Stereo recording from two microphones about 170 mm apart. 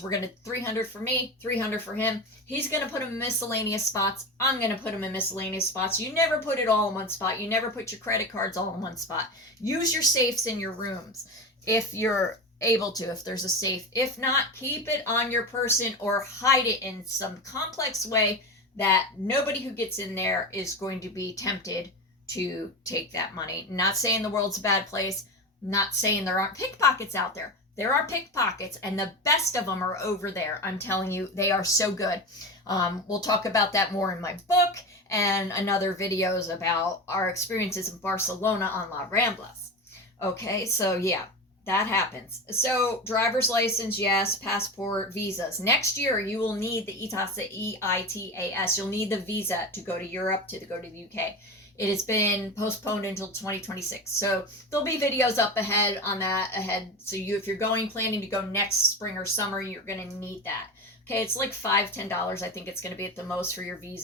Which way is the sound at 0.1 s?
15° left (ahead or behind).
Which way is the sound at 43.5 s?
15° left (ahead or behind).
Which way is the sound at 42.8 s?
15° left (ahead or behind).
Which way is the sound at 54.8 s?
15° left (ahead or behind).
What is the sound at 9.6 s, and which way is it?
A woman's voice, 20° left (ahead or behind).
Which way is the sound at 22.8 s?
20° left (ahead or behind).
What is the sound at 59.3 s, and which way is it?
Speech, 15° left (ahead or behind).